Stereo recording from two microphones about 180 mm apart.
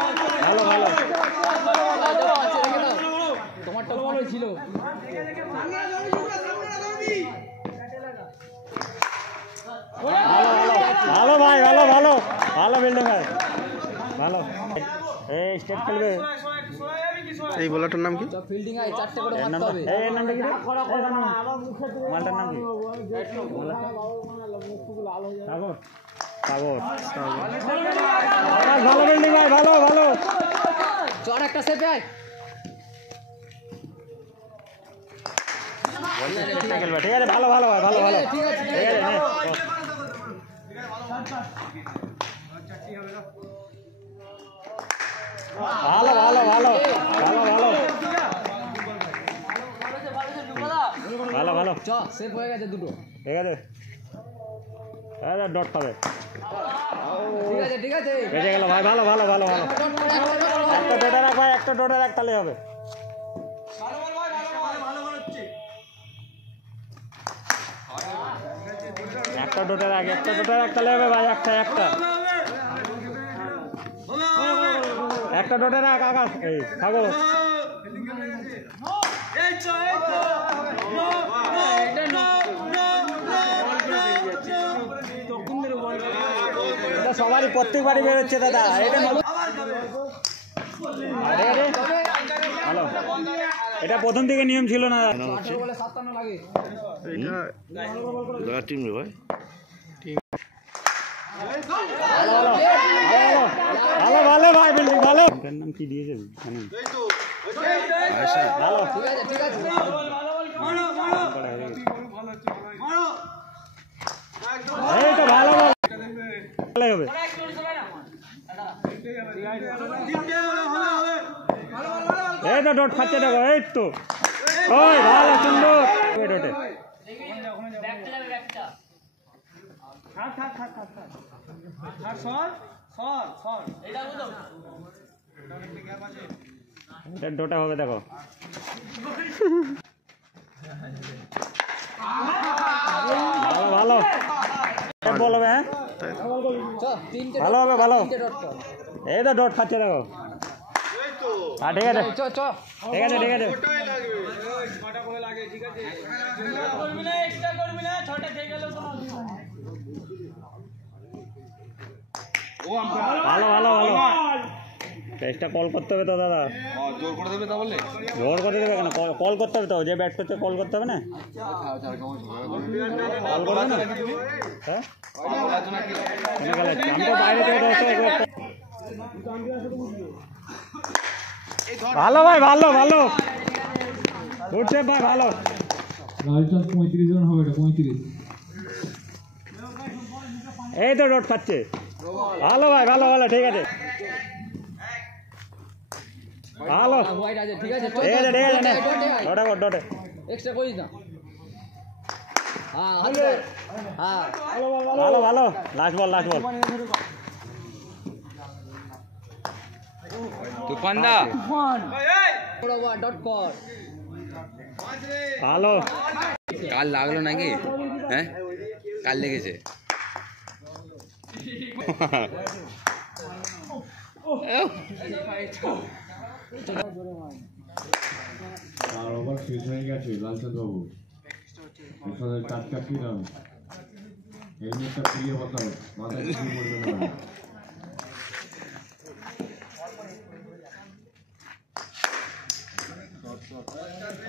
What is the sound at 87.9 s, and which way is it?
A man's voice, 25° left (ahead or behind).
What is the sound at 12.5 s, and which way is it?
Run, 40° left (ahead or behind).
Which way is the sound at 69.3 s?
60° left (ahead or behind).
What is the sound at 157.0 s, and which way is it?
Speech, 25° left (ahead or behind).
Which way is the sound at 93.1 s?
25° right (ahead or behind).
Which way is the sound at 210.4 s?
45° right (ahead or behind).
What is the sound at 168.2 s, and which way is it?
Speech, 60° left (ahead or behind).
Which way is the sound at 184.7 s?
60° left (ahead or behind).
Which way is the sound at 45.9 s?
55° left (ahead or behind).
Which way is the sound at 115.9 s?
65° right (ahead or behind).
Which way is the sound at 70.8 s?
55° left (ahead or behind).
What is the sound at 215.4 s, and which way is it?
Speech, 60° left (ahead or behind).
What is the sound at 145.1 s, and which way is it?
Speech, 50° left (ahead or behind).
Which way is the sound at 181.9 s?
25° left (ahead or behind).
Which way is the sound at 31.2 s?
60° left (ahead or behind).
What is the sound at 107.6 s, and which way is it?
Speech, 70° right (ahead or behind).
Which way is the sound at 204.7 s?
50° left (ahead or behind).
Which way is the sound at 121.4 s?
10° right (ahead or behind).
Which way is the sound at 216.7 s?
65° right (ahead or behind).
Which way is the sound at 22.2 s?
40° left (ahead or behind).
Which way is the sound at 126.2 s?
65° left (ahead or behind).